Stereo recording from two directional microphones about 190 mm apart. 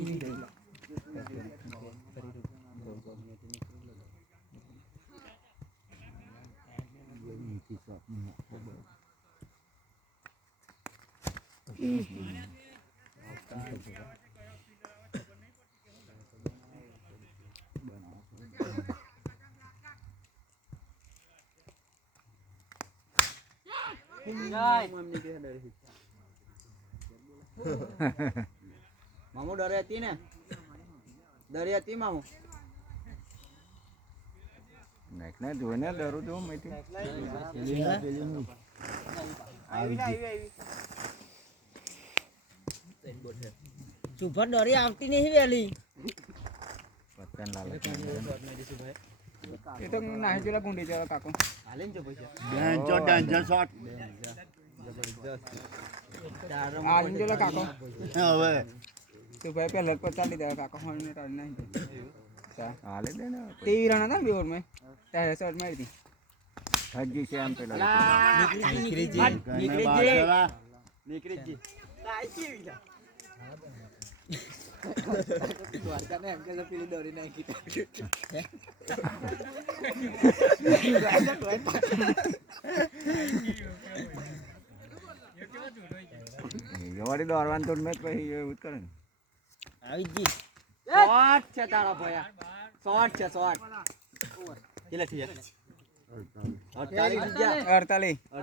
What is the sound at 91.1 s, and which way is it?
Speech, 35° right (ahead or behind).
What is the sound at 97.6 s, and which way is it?
Speech, 40° left (ahead or behind).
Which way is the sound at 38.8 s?
40° right (ahead or behind).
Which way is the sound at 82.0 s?
80° left.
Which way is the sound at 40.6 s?
35° right (ahead or behind).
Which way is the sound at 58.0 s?
40° right (ahead or behind).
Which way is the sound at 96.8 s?
35° right (ahead or behind).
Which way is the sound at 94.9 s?
30° right (ahead or behind).